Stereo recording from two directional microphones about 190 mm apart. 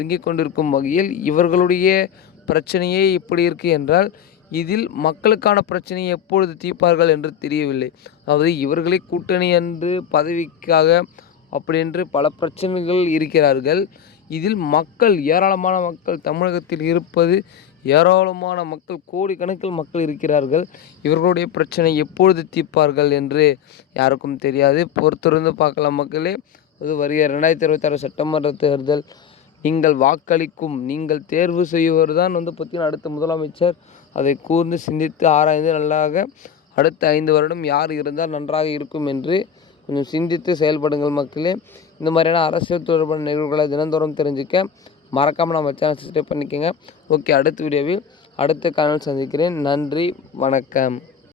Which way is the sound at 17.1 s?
60° left (ahead or behind).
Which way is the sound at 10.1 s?
50° left (ahead or behind).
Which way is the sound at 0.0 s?
55° left (ahead or behind).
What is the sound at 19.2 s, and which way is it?
Speech, 40° left (ahead or behind).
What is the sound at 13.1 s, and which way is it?
Speech, 55° left (ahead or behind).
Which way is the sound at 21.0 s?
60° left (ahead or behind).